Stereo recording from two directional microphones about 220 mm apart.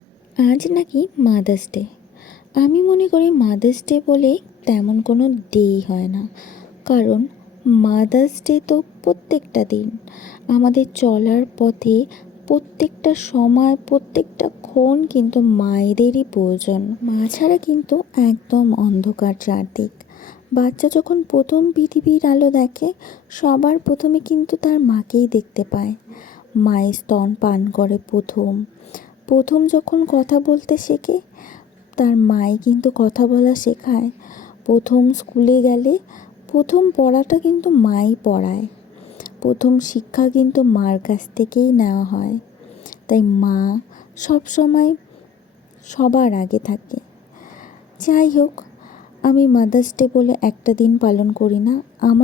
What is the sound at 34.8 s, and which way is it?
Speech, 35° left (ahead or behind).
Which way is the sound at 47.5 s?
35° left (ahead or behind).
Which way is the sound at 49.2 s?
35° left (ahead or behind).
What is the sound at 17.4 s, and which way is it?
Speech, 40° left (ahead or behind).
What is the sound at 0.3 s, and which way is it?
Speech, 40° left (ahead or behind).